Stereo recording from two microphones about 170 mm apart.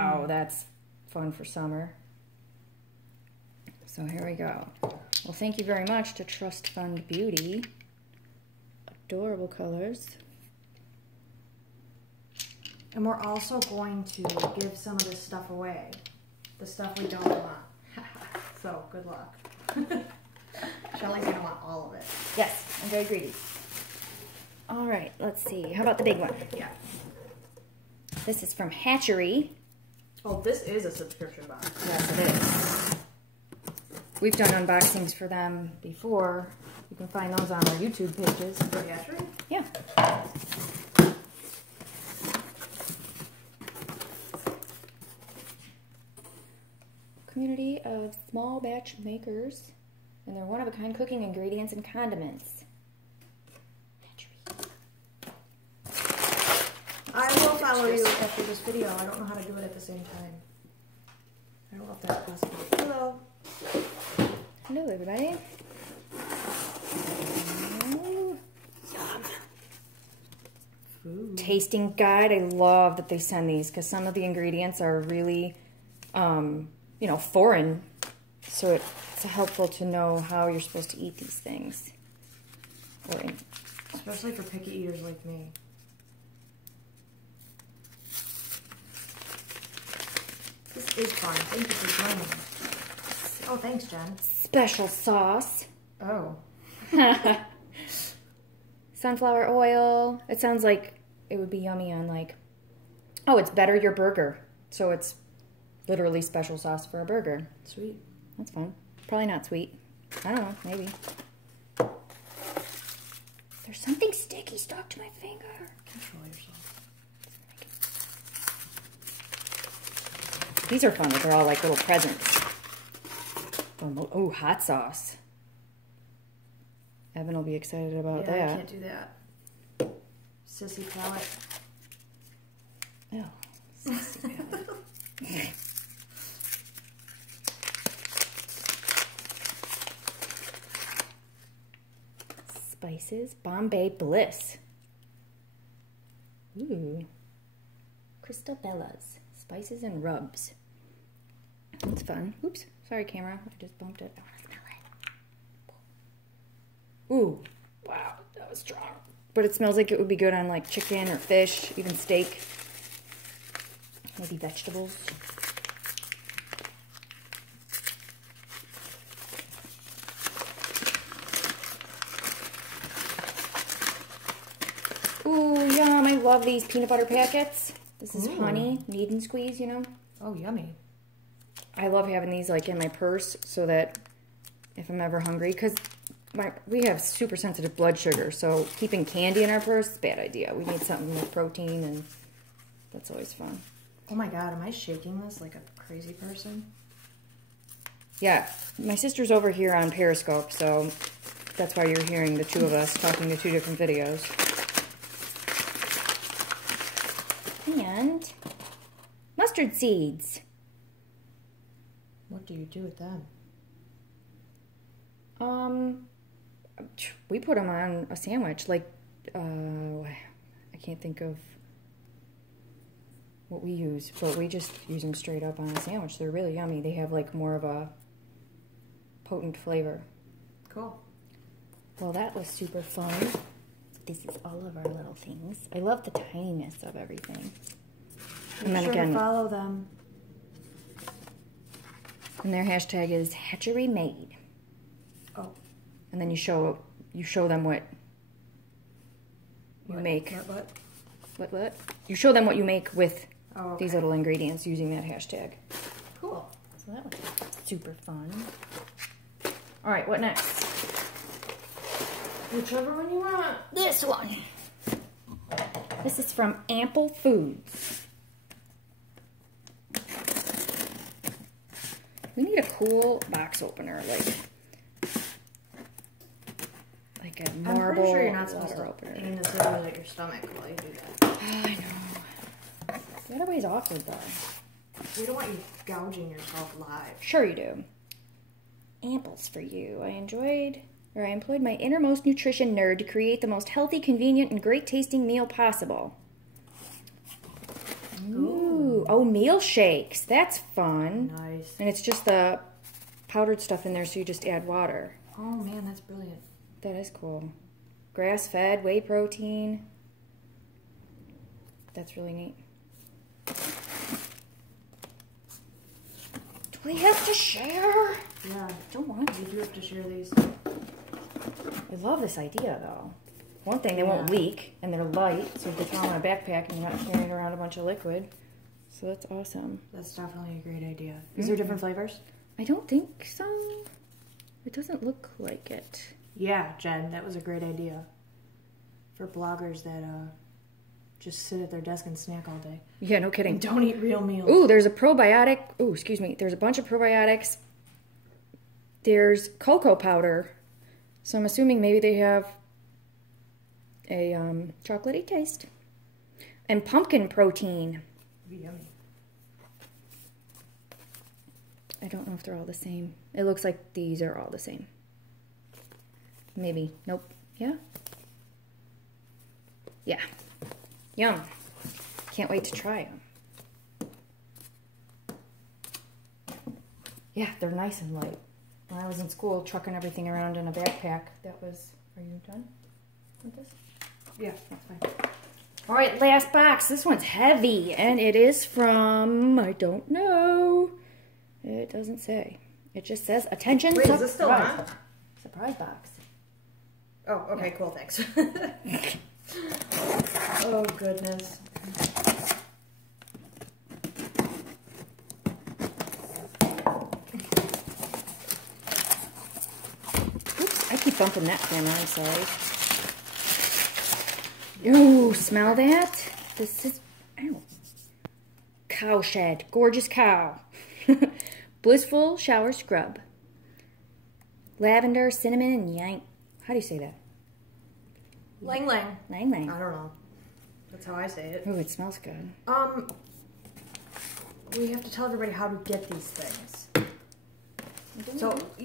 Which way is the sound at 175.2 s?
55° right (ahead or behind).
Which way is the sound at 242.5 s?
55° right (ahead or behind).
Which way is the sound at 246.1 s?
60° right (ahead or behind).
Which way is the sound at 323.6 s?
45° right (ahead or behind).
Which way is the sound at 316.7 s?
55° right (ahead or behind).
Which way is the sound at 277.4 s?
60° right (ahead or behind).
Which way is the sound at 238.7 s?
50° right (ahead or behind).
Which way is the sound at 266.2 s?
45° right (ahead or behind).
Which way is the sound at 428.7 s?
60° right (ahead or behind).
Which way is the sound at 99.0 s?
55° right (ahead or behind).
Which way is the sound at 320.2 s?
25° left (ahead or behind).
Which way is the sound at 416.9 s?
55° right (ahead or behind).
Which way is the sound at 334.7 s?
65° right (ahead or behind).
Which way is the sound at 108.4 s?
40° right (ahead or behind).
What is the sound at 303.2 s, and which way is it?
Speech, 45° right (ahead or behind).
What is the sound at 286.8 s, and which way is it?
Speech, 60° right (ahead or behind).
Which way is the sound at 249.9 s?
60° right (ahead or behind).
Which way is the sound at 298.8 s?
55° right (ahead or behind).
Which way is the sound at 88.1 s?
25° right (ahead or behind).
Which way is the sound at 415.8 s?
60° right (ahead or behind).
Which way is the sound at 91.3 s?
5° right (ahead or behind).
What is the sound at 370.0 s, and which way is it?
A woman's voice, 60° right (ahead or behind).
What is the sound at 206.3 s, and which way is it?
Crumpling, 15° right (ahead or behind).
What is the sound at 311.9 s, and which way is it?
Speech, 60° right (ahead or behind).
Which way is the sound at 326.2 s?
50° right (ahead or behind).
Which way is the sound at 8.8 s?
45° right (ahead or behind).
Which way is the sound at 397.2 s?
60° right (ahead or behind).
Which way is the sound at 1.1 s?
65° right (ahead or behind).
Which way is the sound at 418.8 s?
60° right (ahead or behind).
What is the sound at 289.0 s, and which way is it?
Speech, 65° right (ahead or behind).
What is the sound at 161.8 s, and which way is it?
Speech, 55° right (ahead or behind).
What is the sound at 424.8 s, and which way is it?
A woman's voice, 60° right (ahead or behind).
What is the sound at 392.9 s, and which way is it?
Speech, 55° right (ahead or behind).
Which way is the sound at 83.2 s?
10° right (ahead or behind).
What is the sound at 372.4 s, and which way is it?
A woman's voice, 55° right (ahead or behind).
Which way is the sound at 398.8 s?
50° right (ahead or behind).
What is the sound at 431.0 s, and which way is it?
A woman's voice, 60° right (ahead or behind).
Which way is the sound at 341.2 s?
55° right (ahead or behind).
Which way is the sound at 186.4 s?
65° right (ahead or behind).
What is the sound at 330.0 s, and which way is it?
A woman's voice, 60° right (ahead or behind).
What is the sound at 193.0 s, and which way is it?
Speech, 55° right (ahead or behind).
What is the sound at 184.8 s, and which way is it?
Speech, 55° right (ahead or behind).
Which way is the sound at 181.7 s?
65° right (ahead or behind).